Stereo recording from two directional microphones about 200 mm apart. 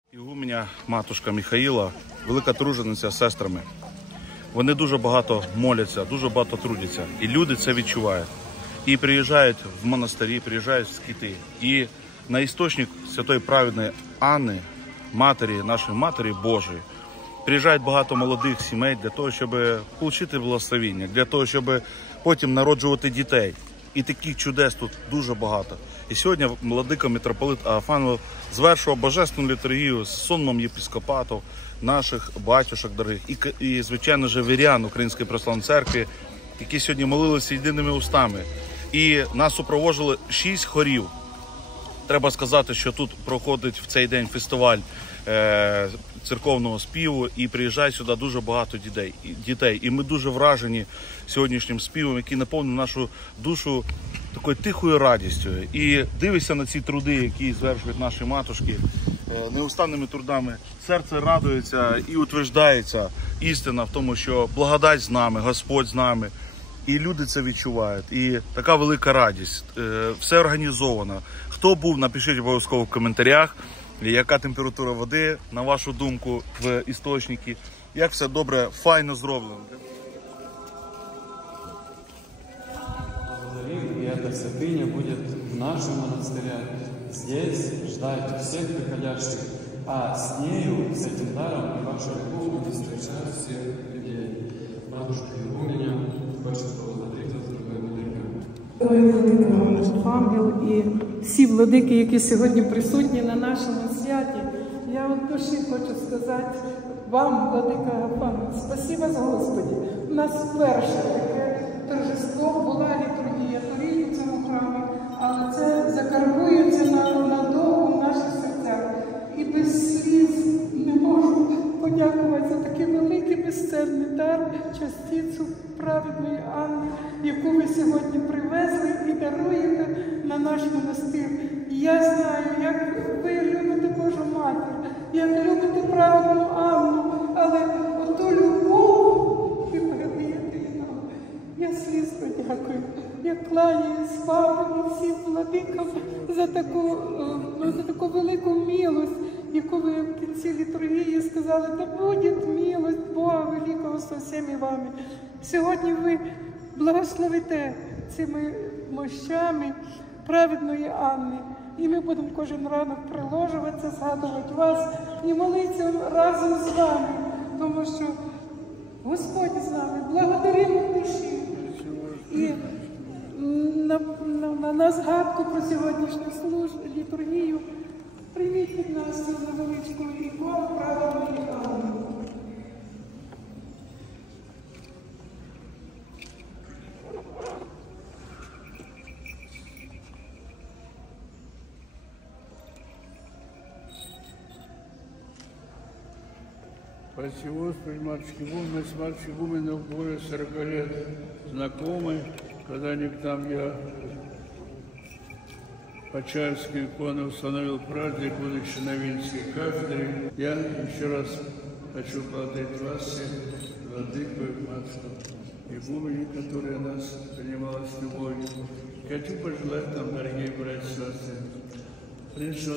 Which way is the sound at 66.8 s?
15° right (ahead or behind).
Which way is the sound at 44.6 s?
10° right (ahead or behind).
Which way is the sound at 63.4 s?
5° right (ahead or behind).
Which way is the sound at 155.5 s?
Centre (ahead or behind).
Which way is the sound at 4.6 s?
10° right (ahead or behind).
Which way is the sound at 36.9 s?
10° right (ahead or behind).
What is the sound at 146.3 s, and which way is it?
Speech, 5° right (ahead or behind).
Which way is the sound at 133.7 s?
Centre (ahead or behind).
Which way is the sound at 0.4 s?
10° right (ahead or behind).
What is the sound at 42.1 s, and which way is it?
Speech, 10° right (ahead or behind).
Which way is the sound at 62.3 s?
5° right (ahead or behind).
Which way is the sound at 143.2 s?
5° right (ahead or behind).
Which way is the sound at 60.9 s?
10° left (ahead or behind).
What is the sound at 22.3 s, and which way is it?
Speech, 20° right (ahead or behind).